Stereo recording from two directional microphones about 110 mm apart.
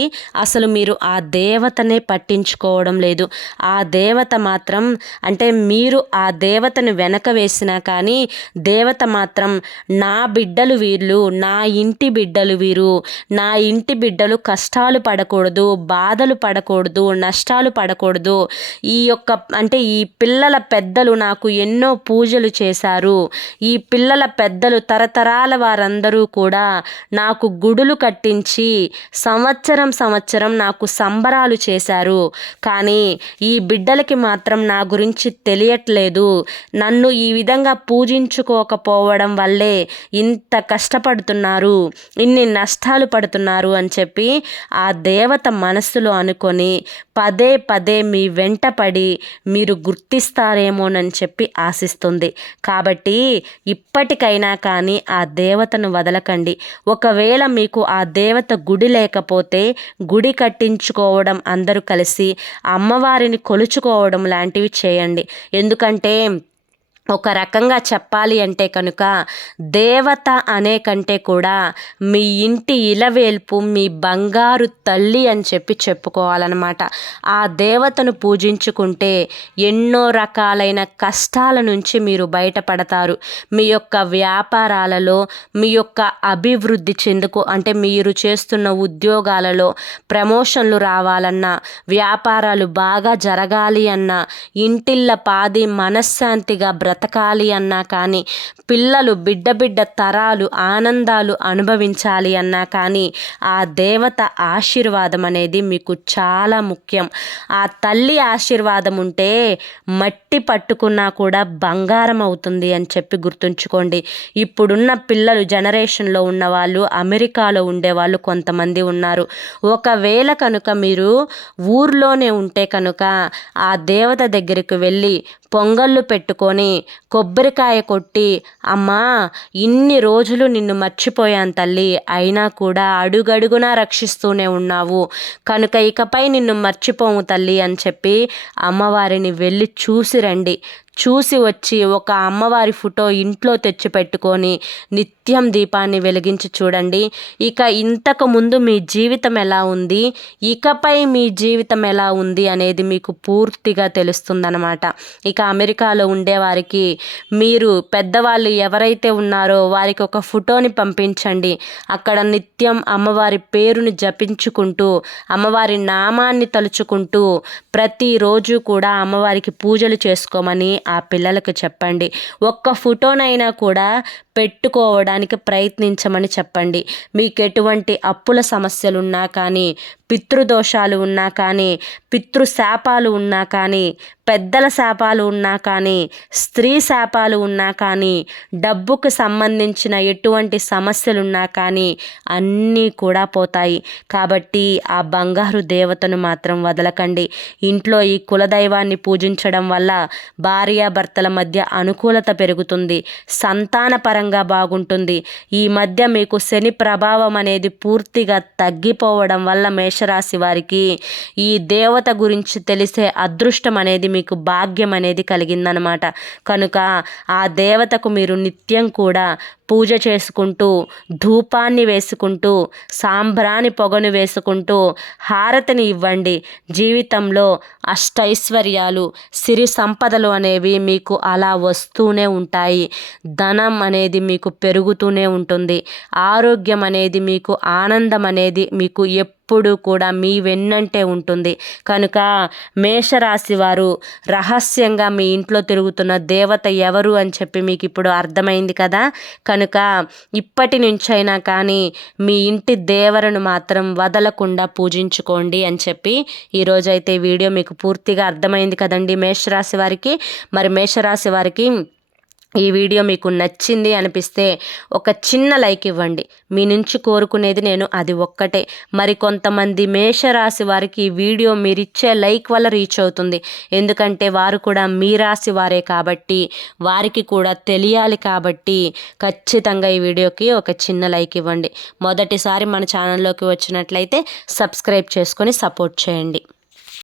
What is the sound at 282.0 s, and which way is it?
A woman's voice, 40° right (ahead or behind).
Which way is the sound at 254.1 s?
25° right (ahead or behind).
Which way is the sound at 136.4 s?
5° right (ahead or behind).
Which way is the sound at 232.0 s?
10° right (ahead or behind).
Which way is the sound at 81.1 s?
30° right (ahead or behind).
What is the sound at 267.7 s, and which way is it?
Speech, 10° right (ahead or behind).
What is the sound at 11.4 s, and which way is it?
Speech, 55° right (ahead or behind).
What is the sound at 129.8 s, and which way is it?
Speech, 20° right (ahead or behind).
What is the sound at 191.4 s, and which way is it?
Speech, 30° right (ahead or behind).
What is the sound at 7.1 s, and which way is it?
Speech, 40° right (ahead or behind).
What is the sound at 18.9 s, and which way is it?
Speech, 30° right (ahead or behind).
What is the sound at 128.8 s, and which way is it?
Speech, 30° right (ahead or behind).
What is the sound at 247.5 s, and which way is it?
Speech, 5° right (ahead or behind).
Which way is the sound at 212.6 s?
10° right (ahead or behind).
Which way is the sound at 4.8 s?
25° right (ahead or behind).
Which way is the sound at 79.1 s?
15° right (ahead or behind).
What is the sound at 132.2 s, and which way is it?
A woman's voice, 20° right (ahead or behind).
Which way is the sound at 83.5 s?
20° right (ahead or behind).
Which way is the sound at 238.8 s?
30° right (ahead or behind).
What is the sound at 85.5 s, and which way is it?
Speech, 15° right (ahead or behind).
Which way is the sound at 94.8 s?
10° right (ahead or behind).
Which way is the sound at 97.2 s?
15° right (ahead or behind).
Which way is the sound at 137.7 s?
25° right (ahead or behind).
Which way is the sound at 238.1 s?
30° right (ahead or behind).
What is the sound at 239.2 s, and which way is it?
Speech, 35° right (ahead or behind).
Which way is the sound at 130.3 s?
Centre (ahead or behind).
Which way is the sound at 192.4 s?
20° right (ahead or behind).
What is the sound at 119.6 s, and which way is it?
Speech, 25° right (ahead or behind).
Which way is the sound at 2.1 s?
45° right (ahead or behind).